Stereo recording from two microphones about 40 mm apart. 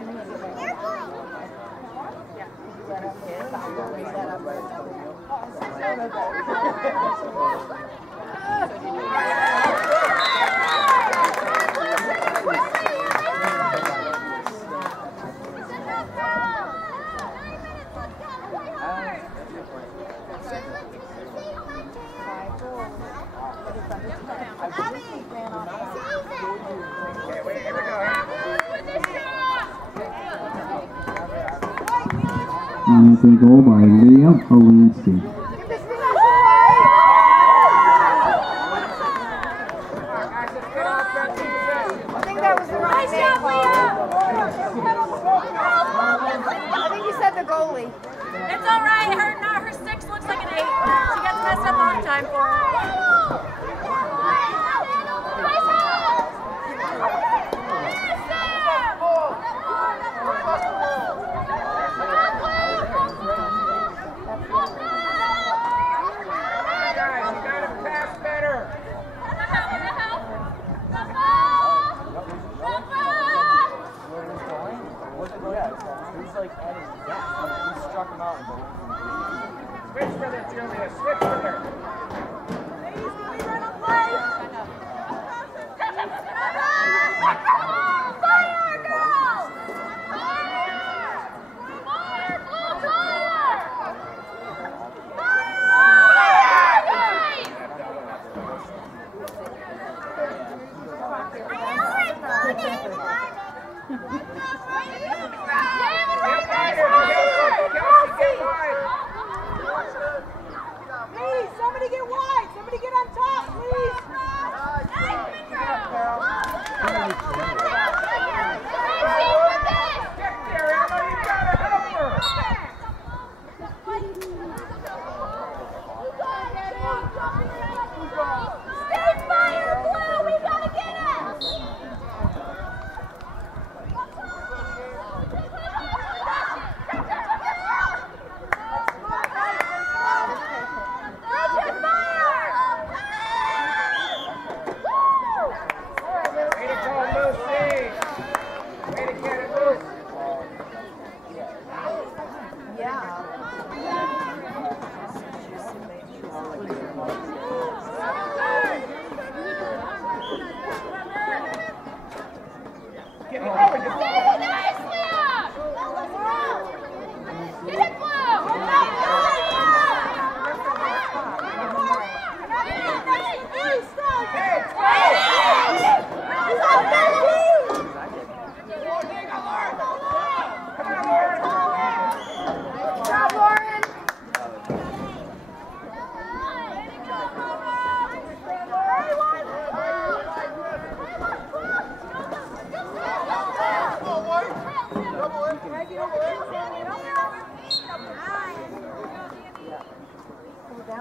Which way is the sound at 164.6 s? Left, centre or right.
Right.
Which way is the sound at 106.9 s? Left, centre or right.
Centre.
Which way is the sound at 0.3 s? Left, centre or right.
Centre.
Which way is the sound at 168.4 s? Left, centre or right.
Centre.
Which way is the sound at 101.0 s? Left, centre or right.
Centre.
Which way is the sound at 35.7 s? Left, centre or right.
Centre.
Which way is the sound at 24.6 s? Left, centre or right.
Centre.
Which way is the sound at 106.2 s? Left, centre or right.
Centre.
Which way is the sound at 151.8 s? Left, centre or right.
Centre.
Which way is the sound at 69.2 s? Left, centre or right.
Centre.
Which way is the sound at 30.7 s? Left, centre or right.
Centre.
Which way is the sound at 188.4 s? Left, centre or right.
Centre.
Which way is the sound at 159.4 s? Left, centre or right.
Centre.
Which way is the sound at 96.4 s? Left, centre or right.
Right.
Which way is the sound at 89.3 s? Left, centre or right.
Centre.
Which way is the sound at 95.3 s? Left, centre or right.
Centre.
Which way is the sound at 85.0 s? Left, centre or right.
Centre.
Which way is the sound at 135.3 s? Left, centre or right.
Centre.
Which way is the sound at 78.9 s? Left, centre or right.
Centre.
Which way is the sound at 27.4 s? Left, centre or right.
Centre.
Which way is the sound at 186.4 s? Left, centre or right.
Centre.